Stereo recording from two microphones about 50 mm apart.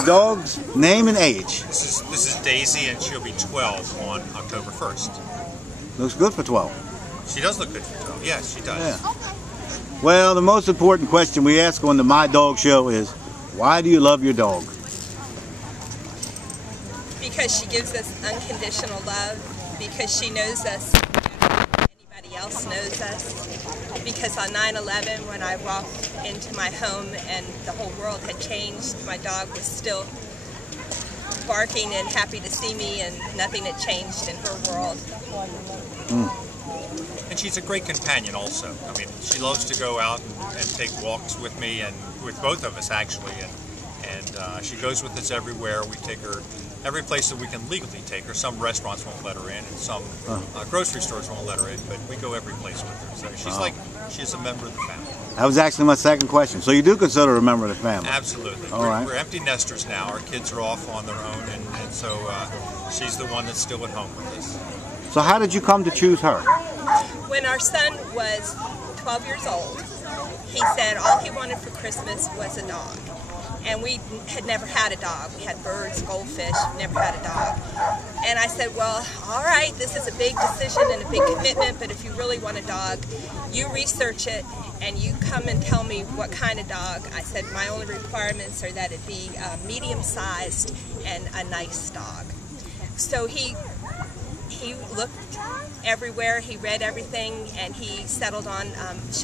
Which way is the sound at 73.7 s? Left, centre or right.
Centre.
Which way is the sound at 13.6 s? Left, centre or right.
Right.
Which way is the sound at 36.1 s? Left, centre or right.
Left.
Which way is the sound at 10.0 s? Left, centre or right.
Centre.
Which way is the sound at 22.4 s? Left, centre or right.
Centre.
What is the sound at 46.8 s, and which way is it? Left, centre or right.
Speech, centre.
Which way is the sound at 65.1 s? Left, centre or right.
Centre.